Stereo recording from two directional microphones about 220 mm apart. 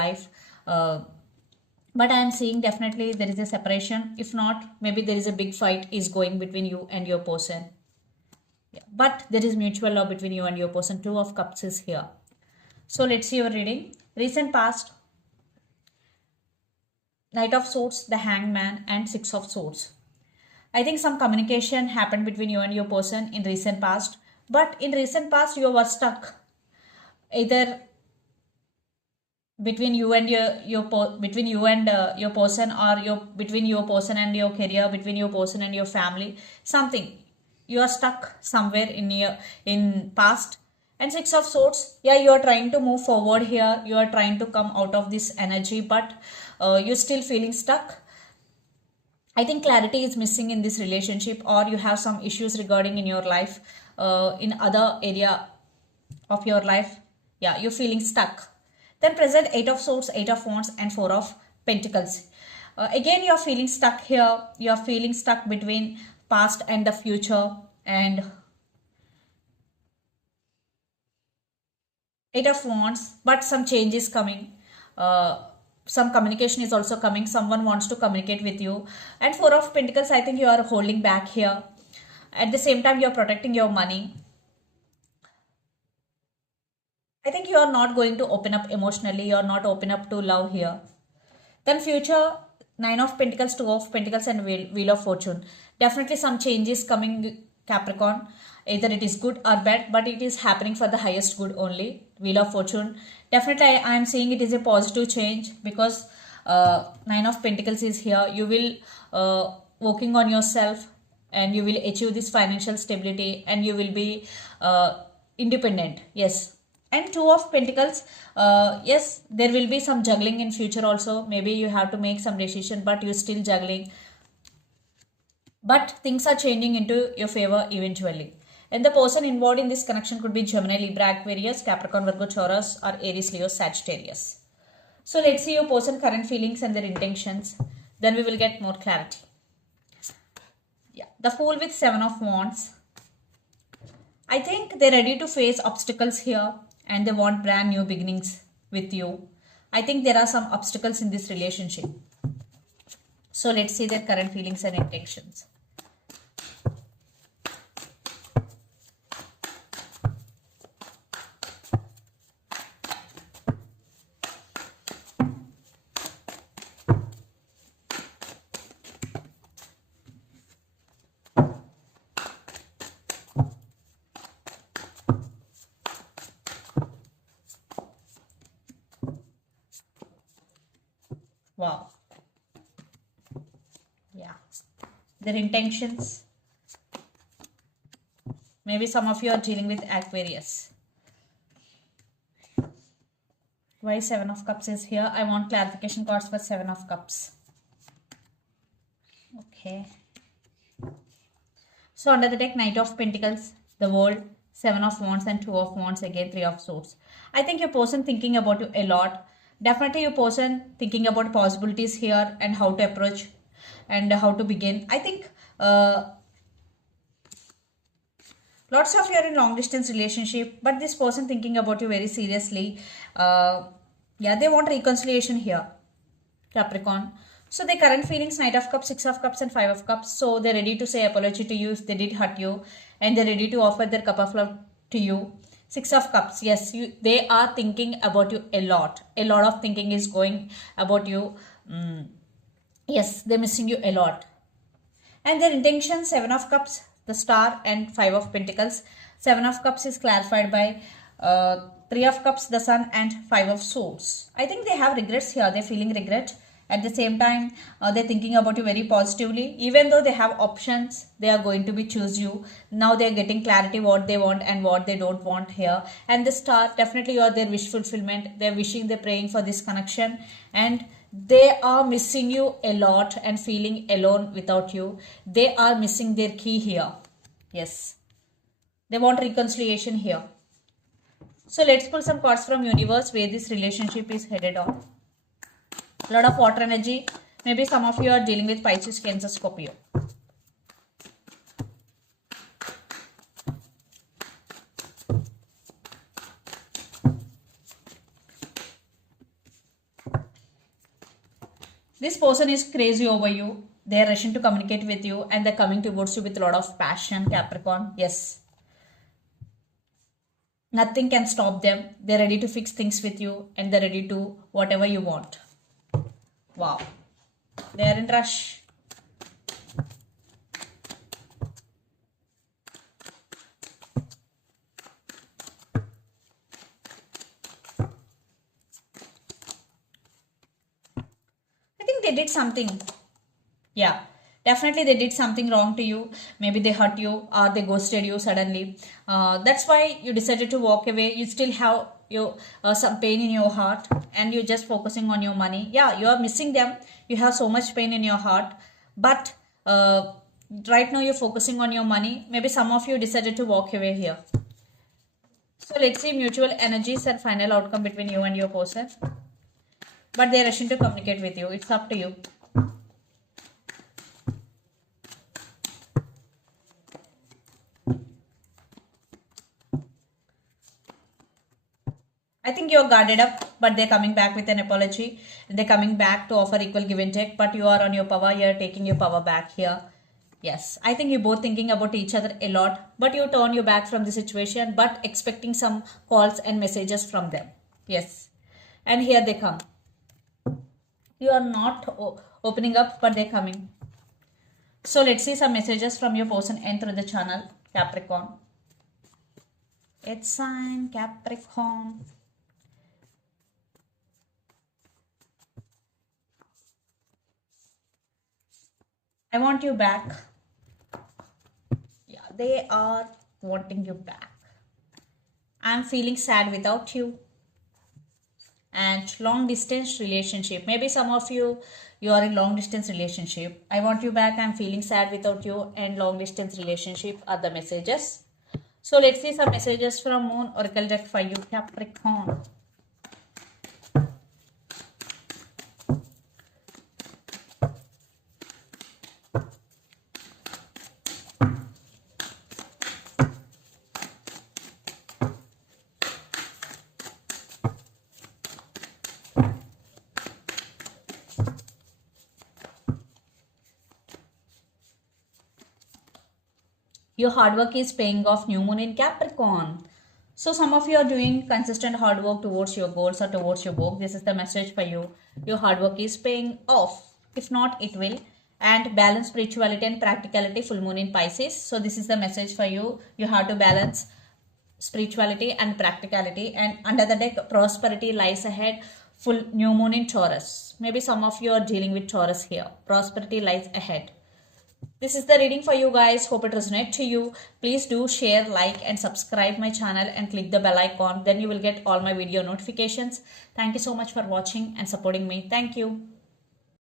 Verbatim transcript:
life. Uh, but I am seeing definitely there is a separation. If not, maybe there is a big fight is going between you and your person. Yeah. But there is mutual love between you and your person. Two of Cups is here. So let's see your reading. Recent past, Knight of Swords, the Hangman, and Six of Swords. I think some communication happened between you and your person in recent past. But in recent past, you were stuck. Either between you and your your between you and uh, your person, or your between your person and your career, between your person and your family. Something you are stuck somewhere in your in past. And Six of Swords, yeah, you are trying to move forward here. You are trying to come out of this energy, but uh, you're still feeling stuck. I think clarity is missing in this relationship, or you have some issues regarding in your life, uh, in other area of your life. Yeah, you're feeling stuck. Then present Eight of Swords, Eight of Wands, and Four of Pentacles. Uh, again, you're feeling stuck here. You're feeling stuck between past and the future. And Eight of Wands, but some change is coming. Uh, some communication is also coming. Someone wants to communicate with you. And Four of Pentacles, I think you are holding back here. At the same time, you are protecting your money. I think you are not going to open up emotionally. You are not open up to love here. Then future, Nine of Pentacles, Two of Pentacles, and Wheel, Wheel of Fortune. Definitely some changes coming, Capricorn. Either it is good or bad, but it is happening for the highest good only. Wheel of Fortune. Definitely I, I am seeing it is a positive change, because uh, Nine of Pentacles is here. You will uh, working on yourself, and you will achieve this financial stability, and you will be uh, independent. Yes. And Two of Pentacles, uh, yes, there will be some juggling in future also. Maybe you have to make some decision, but you're still juggling. But things are changing into your favor eventually. And the person involved in this connection could be Gemini, Libra, Aquarius, Capricorn, Virgo, Taurus, or Aries, Leo, Sagittarius. So let's see your person's current feelings and their intentions. Then we will get more clarity. Yeah, the Fool with Seven of Wands. I think they're ready to face obstacles here, and they want brand new beginnings with you. I think there are some obstacles in this relationship. So let's see their current feelings and intentions. Wow. Yeah. Their intentions. Maybe some of you are dealing with Aquarius. Why Seven of Cups is here? I want clarification cards for Seven of Cups. Okay. So under the deck, Knight of Pentacles, the World, Seven of Wands, and Two of Wands, again Three of Swords. I think your person thinking about you a lot. Definitely your person thinking about possibilities here, and how to approach and how to begin. I think uh, lots of you are in long distance relationship, but this person thinking about you very seriously. Uh, yeah, they want reconciliation here, Capricorn. So the current feelings, Knight of Cups, Six of Cups, and Five of Cups. So they're ready to say apology to you if they did hurt you, and they're ready to offer their cup of love to you. Six of Cups, yes, you, they are thinking about you a lot. A lot of thinking is going about you. Mm. Yes, they're missing you a lot. And their intention, Seven of Cups, the Star, and Five of Pentacles. Seven of Cups is clarified by uh, Three of Cups, the Sun, and Five of Swords. I think they have regrets here. They're feeling regret. At the same time, uh, they're thinking about you very positively. Even though they have options, they are going to be choose you. Now they're getting clarity what they want and what they don't want here. And the star, definitely you are their wish fulfillment. They're wishing, they're praying for this connection. And they are missing you a lot and feeling alone without you. They are missing their key here. Yes. They want reconciliation here. So let's pull some cards from universe where this relationship is headed on. A lot of water energy. Maybe some of you are dealing with Pisces, Cancer, Scorpio. This person is crazy over you. They are rushing to communicate with you and they're coming towards you with a lot of passion, Capricorn. Yes. Nothing can stop them. They're ready to fix things with you and they're ready to whatever you want. Wow. They are in rush. I think they did something. Yeah. Definitely they did something wrong to you. Maybe they hurt you or they ghosted you suddenly. Uh, that's why you decided to walk away. You still have you, uh, some pain in your heart and you're just focusing on your money. Yeah, you are missing them. You have so much pain in your heart. But uh, right now you're focusing on your money. Maybe some of you decided to walk away here. So let's see mutual energies and final outcome between you and your person. But they're rushing to communicate with you. It's up to you. I think you're guarded up, but they're coming back with an apology. They're coming back to offer equal give and take, but you are on your power. You're taking your power back here. Yes, I think you're both thinking about each other a lot, but you turn your back from the situation, but expecting some calls and messages from them. Yes, and here they come. You are not opening up, but they're coming. So let's see some messages from your person and through the channel, Capricorn. It's sign Capricorn. I want you back. Yeah, they are wanting you back. I'm feeling sad without you. And long distance relationship. Maybe some of you, you are in long distance relationship. I want you back. I'm feeling sad without you. And long distance relationship are the messages. So let's see some messages from Moon Oracle deck for you, Capricorn. Your hard work is paying off, new moon in Capricorn. So some of you are doing consistent hard work towards your goals or towards your work. This is the message for you. Your hard work is paying off. If not, it will. And balance spirituality and practicality, full moon in Pisces. So this is the message for you. You have to balance spirituality and practicality. And under the deck, prosperity lies ahead, full new moon in Taurus. Maybe some of you are dealing with Taurus here. Prosperity lies ahead. This is the reading for you guys. Hope it resonates to you. Please do share, like and subscribe my channel and click the bell icon. Then you will get all my video notifications. Thank you so much for watching and supporting me. Thank you.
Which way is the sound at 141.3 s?
25° left (ahead or behind).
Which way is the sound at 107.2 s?
25° left (ahead or behind).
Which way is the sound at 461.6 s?
30° left (ahead or behind).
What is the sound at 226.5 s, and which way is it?
A woman's voice, 25° left (ahead or behind).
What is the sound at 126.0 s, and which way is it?
A woman's voice, 25° left (ahead or behind).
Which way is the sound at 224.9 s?
25° left (ahead or behind).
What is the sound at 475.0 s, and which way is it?
A woman's voice, 30° left (ahead or behind).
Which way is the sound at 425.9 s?
25° left (ahead or behind).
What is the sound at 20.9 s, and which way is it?
Speech, 25° left (ahead or behind).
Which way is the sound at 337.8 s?
30° left (ahead or behind).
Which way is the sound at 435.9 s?
5° left (ahead or behind).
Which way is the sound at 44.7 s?
30° left (ahead or behind).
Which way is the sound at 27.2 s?
25° left (ahead or behind).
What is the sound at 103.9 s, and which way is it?
A woman's voice, 25° left (ahead or behind).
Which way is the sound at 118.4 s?
25° left (ahead or behind).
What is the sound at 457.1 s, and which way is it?
A woman's voice, 30° left (ahead or behind).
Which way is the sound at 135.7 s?
25° left (ahead or behind).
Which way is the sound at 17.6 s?
25° left (ahead or behind).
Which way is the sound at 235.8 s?
30° left (ahead or behind).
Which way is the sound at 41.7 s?
25° left (ahead or behind).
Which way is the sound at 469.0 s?
30° left (ahead or behind).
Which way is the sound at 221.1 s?
25° left (ahead or behind).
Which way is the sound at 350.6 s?
30° left (ahead or behind).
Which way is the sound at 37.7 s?
25° left (ahead or behind).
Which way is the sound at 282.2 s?
25° left (ahead or behind).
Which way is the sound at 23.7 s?
25° left (ahead or behind).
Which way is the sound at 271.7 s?
25° left (ahead or behind).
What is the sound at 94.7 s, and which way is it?
A woman's voice, 20° left (ahead or behind).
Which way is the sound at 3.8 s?
25° left (ahead or behind).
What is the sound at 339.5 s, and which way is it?
A woman's voice, 25° left (ahead or behind).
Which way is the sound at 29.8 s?
25° left (ahead or behind).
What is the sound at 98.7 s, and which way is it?
A woman's voice, 25° left (ahead or behind).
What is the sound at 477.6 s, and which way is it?
A woman's voice, 30° left (ahead or behind).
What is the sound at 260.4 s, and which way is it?
A woman's voice, 25° left (ahead or behind).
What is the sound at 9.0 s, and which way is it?
Speech, 25° left (ahead or behind).